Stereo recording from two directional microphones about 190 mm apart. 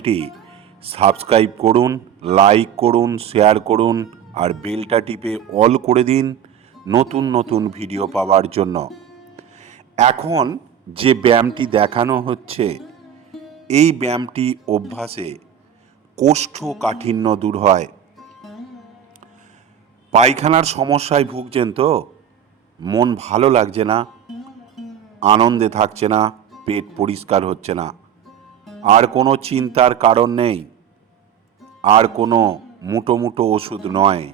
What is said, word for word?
টি subscribe করুন, like করুন, share করুন আর বেলটা টিপে অল করে দিন নতুন নতুন ভিডিও পাওয়ার জন্য। এখন যে ব্যায়ামটি দেখানো হচ্ছে এই ব্যায়ামটি অভ্যাসে কোষ্ঠকাঠিন্য দূর হয়। পায়খানার সমস্যায় ভুগছেন তো? মন ভালো লাগছে না, আনন্দে থাকছে না, পেট পরিষ্কার হচ্ছে না, আর কোনো চিন্তার কারণ নেই, আর কোনো মুটো মুটো ওষুধ নয়।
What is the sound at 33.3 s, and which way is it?
Speech, 30° right (ahead or behind).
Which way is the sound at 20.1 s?
35° right (ahead or behind).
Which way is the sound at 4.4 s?
35° right (ahead or behind).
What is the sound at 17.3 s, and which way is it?
Speech, 35° right (ahead or behind).